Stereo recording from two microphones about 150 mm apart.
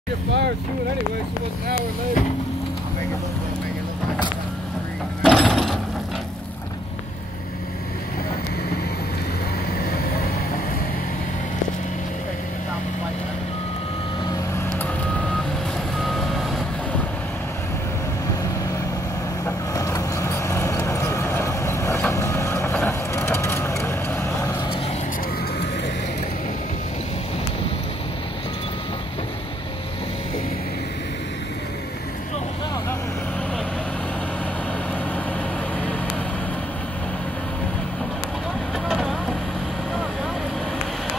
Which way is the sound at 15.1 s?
5° left (ahead or behind).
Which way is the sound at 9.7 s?
85° left.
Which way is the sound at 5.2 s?
5° left (ahead or behind).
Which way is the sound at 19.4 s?
25° left (ahead or behind).